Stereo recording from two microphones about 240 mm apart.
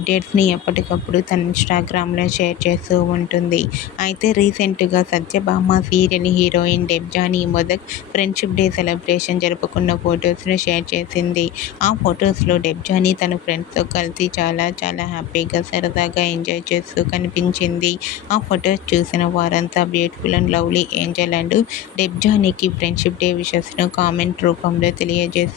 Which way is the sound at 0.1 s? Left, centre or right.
Left.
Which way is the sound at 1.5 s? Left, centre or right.
Left.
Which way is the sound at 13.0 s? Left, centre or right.
Left.